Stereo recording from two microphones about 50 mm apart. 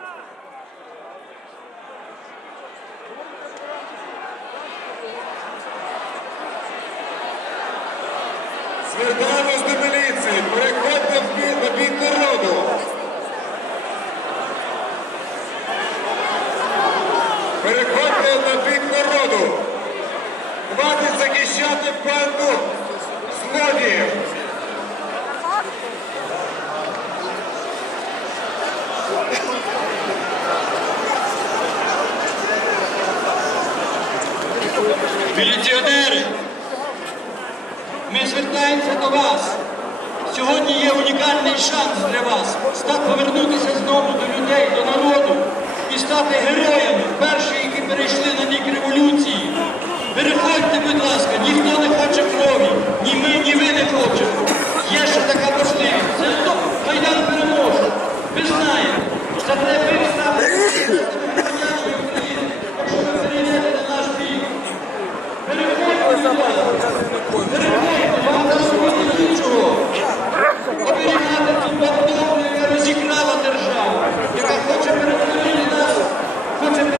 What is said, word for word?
Звертаємось до міліції, переходьте на бік народу. Переходьте на бік народу. Хватить захищати банду злодіїв. Міліціонери, ми звертаємося до вас. Сьогодні є унікальний шанс для вас повернутися знову до людей, до народу і стати героями, перші, які перейшли на бік революції. Переходьте, будь ласка, ніхто не хоче крові, ні ми, ні ви не хочемо. Є ще така можливість. Це хто? Майдан переможе. Ви знаєте, за те ви ставите громадянами України, якщо ви перейдете на наш бік. Переходьте, будь ласка. Переходьте, вам не зробити нічого. Оберігати цю бандову, яка розікрала державу, яка хоче перетворити нас, хоче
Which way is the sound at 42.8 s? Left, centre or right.
Centre.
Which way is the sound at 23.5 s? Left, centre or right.
Left.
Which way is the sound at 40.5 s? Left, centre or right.
Centre.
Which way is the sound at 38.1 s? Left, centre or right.
Centre.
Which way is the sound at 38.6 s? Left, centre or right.
Centre.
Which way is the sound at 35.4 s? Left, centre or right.
Centre.